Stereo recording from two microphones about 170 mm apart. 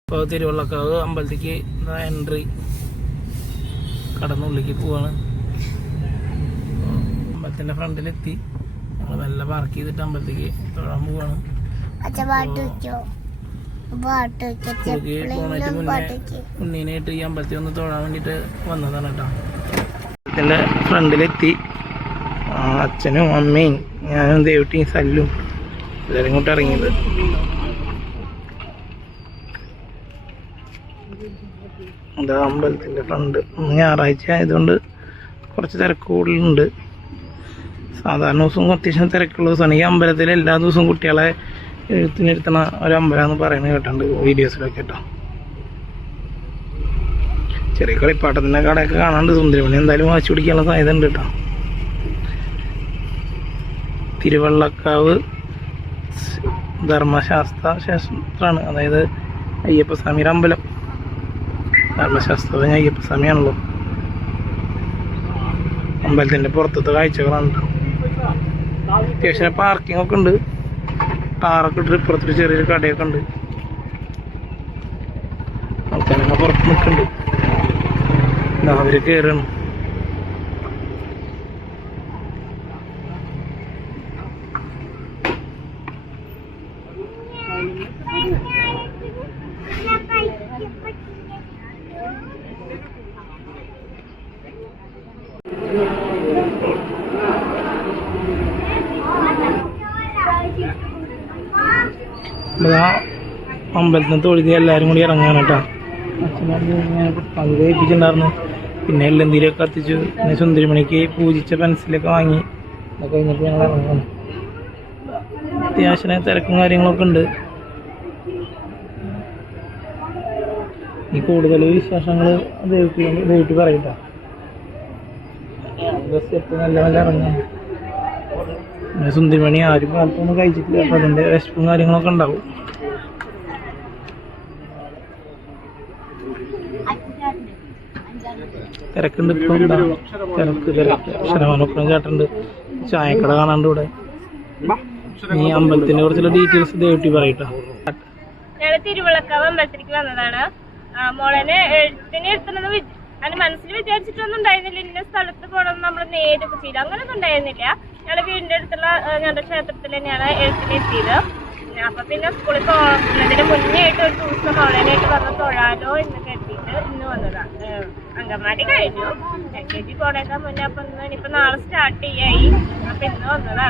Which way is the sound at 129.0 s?
Centre (ahead or behind).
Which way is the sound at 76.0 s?
40° left (ahead or behind).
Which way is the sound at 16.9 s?
5° right (ahead or behind).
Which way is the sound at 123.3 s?
20° left (ahead or behind).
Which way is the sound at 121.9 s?
25° left (ahead or behind).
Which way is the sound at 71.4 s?
Centre (ahead or behind).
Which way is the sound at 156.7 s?
5° right (ahead or behind).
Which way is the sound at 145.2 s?
Centre (ahead or behind).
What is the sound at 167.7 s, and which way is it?
Speech, 5° right (ahead or behind).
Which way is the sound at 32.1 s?
Centre (ahead or behind).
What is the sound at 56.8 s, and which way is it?
A man's voice, centre (ahead or behind).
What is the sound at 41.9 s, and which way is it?
Speech, 25° right (ahead or behind).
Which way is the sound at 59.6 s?
15° right (ahead or behind).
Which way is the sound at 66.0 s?
Centre (ahead or behind).